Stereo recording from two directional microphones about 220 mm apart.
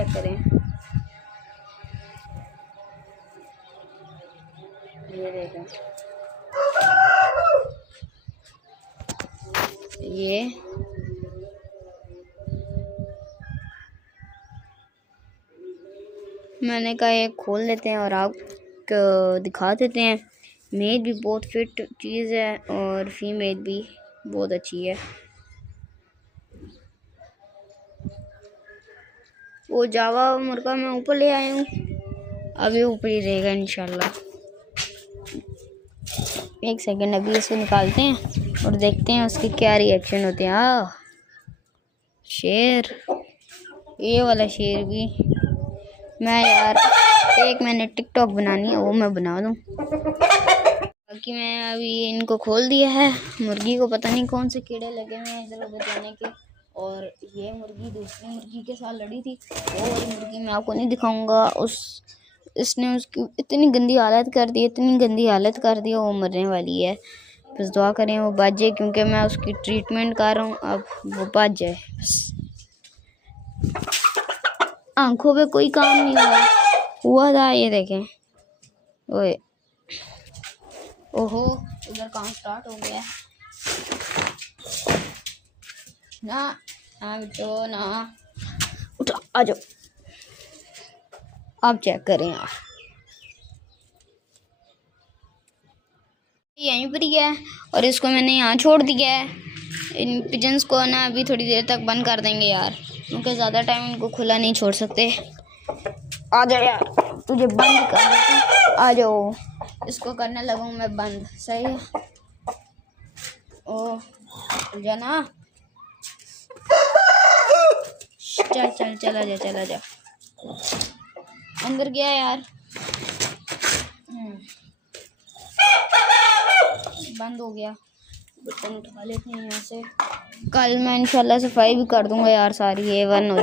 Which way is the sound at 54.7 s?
20° right (ahead or behind).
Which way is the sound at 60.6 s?
Centre (ahead or behind).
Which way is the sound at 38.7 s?
10° left (ahead or behind).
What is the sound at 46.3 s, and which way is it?
A woman's voice, 5° left (ahead or behind).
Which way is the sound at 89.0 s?
5° left (ahead or behind).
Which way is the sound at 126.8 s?
15° right (ahead or behind).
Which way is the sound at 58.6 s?
30° right (ahead or behind).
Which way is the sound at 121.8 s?
20° right (ahead or behind).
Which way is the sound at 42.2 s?
30° left (ahead or behind).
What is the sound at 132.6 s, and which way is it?
Speech, 5° left (ahead or behind).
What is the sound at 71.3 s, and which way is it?
Speech, 10° left (ahead or behind).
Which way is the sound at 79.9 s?
5° right (ahead or behind).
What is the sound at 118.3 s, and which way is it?
Speech, 30° right (ahead or behind).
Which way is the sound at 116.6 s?
25° right (ahead or behind).